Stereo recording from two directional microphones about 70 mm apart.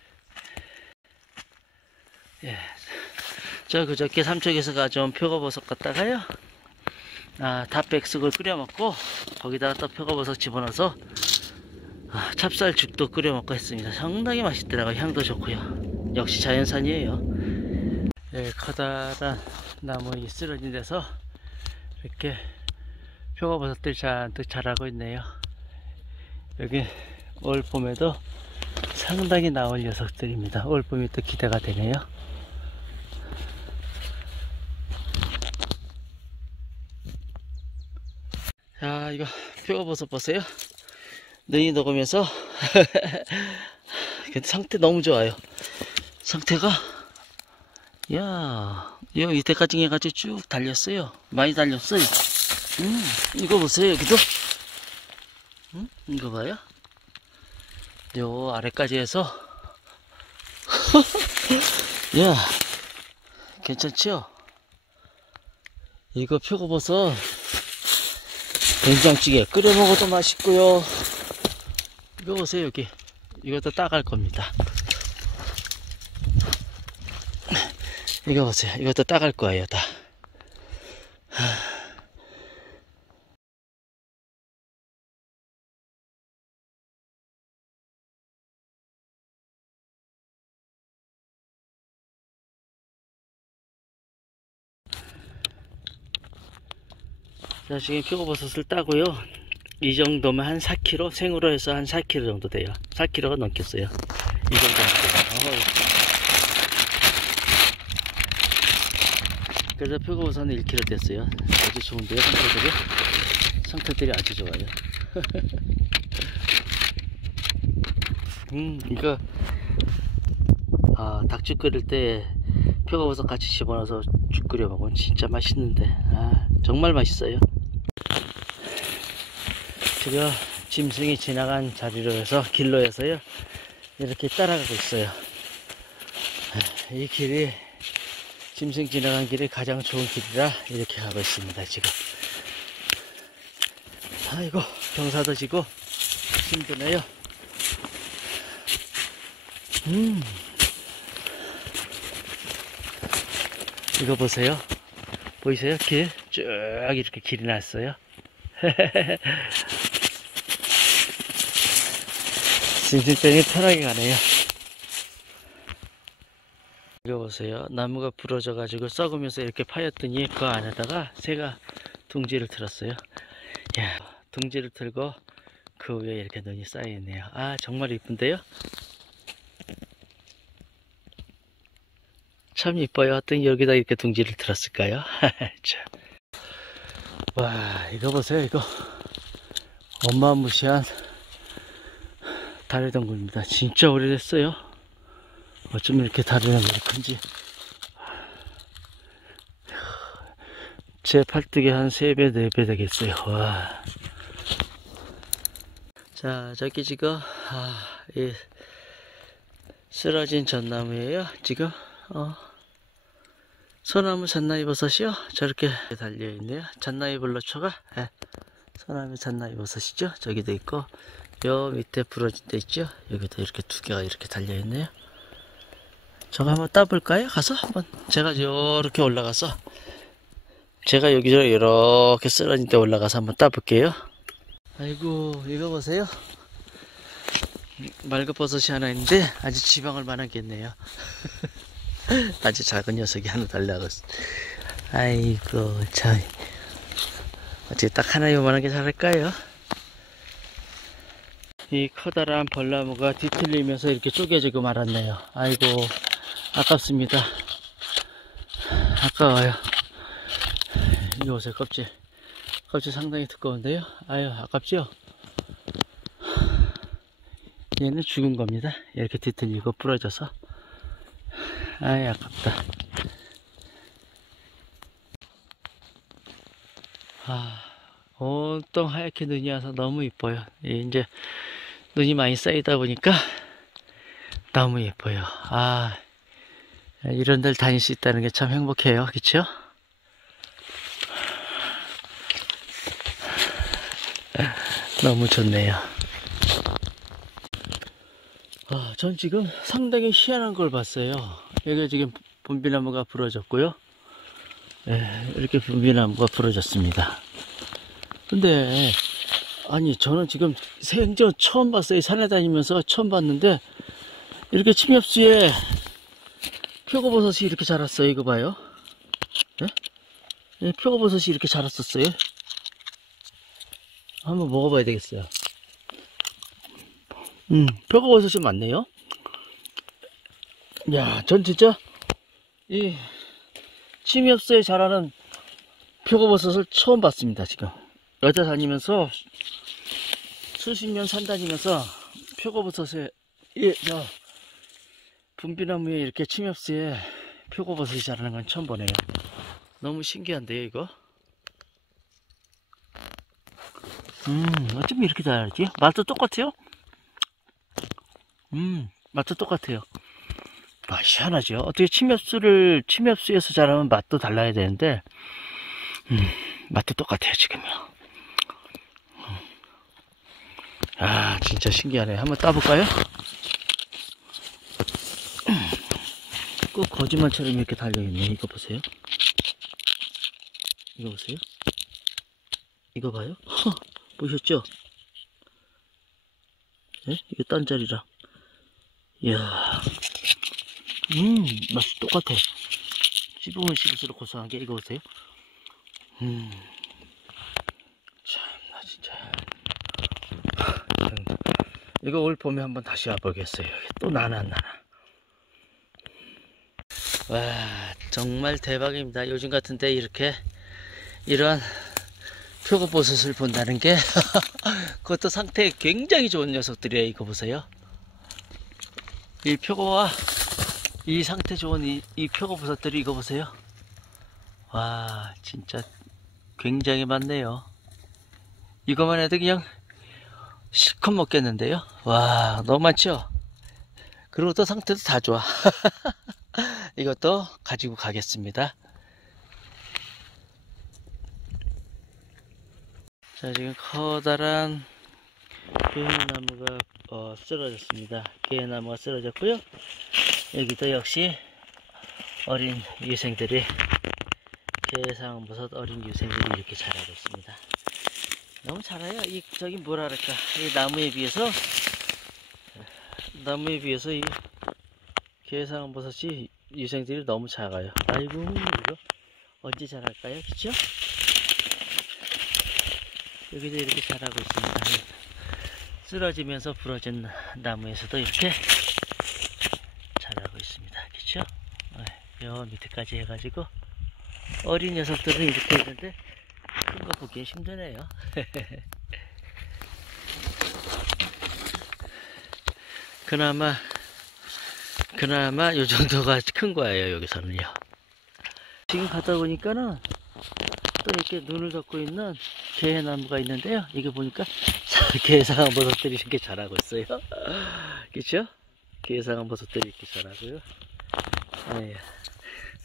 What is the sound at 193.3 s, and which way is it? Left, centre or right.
Speech, right.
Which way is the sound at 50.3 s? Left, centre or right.
Centre.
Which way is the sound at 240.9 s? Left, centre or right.
Right.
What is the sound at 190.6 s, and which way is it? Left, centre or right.
Speech, right.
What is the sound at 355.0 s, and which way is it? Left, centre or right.
Speech, right.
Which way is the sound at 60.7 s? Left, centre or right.
Right.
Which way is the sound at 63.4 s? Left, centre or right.
Right.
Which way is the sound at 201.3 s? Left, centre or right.
Right.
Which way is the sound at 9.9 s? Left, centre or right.
Right.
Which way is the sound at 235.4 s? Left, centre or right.
Right.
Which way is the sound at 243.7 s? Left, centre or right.
Right.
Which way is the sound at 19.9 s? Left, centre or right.
Right.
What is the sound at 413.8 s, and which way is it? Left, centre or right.
Speech, right.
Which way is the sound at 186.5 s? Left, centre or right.
Right.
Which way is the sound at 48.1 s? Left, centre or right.
Centre.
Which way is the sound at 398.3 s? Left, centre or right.
Right.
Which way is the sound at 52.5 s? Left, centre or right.
Right.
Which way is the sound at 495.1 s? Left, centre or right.
Right.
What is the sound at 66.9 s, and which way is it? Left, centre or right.
Speech, right.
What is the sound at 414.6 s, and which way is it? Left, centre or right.
Speech, right.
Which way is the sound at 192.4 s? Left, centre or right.
Right.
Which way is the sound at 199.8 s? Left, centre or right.
Right.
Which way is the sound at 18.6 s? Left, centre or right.
Centre.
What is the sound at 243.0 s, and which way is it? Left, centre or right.
Speech, right.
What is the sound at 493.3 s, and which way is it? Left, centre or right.
Speech, right.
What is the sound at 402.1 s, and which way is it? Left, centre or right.
Speech, right.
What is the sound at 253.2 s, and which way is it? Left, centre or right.
Speech, right.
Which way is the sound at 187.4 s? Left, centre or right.
Right.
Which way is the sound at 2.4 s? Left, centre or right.
Centre.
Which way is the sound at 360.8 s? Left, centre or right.
Right.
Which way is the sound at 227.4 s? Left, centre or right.
Centre.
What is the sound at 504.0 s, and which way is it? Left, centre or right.
Speech, right.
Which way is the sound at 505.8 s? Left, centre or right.
Right.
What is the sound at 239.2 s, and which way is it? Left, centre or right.
Speech, right.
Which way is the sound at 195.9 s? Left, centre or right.
Right.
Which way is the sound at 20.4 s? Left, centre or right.
Right.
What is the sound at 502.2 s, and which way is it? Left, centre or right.
Speech, right.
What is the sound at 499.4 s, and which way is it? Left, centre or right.
Speech, right.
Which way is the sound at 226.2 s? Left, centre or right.
Centre.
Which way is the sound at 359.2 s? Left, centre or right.
Right.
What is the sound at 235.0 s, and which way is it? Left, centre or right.
Speech, right.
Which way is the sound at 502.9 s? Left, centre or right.
Right.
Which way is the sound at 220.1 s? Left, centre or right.
Right.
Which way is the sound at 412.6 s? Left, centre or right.
Right.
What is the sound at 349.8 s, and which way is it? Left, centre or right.
Speech, centre.